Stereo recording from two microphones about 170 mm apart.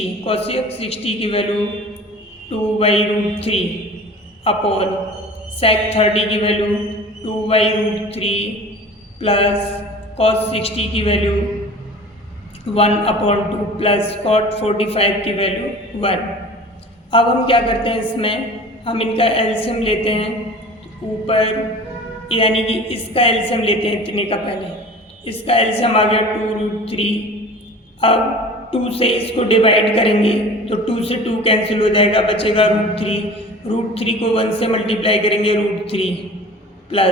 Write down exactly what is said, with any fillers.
Cosec sixty की value two by root three upon sec thirty की value two by root three plus cos sixty की value one upon two plus cot forty five की value one. अब हम क्या करते हैं, इसमें हम इनका एलसीएम लेते हैं ऊपर, यानी कि इसका एलसीएम लेते हैं इतने का पहले, इसका एलसीएम आ गया टू रूट थ्री। अब टू से इसको डिवाइड करेंगे तो टू से टू कैंसिल हो जाएगा, बचेगा रूट थ्री। रूट थ्री को वन से मल्टीप्लाई करेंगे रूट थ्री प्लस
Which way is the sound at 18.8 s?
30° left (ahead or behind).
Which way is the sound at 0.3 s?
35° left (ahead or behind).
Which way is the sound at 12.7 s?
35° left (ahead or behind).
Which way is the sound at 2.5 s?
35° left (ahead or behind).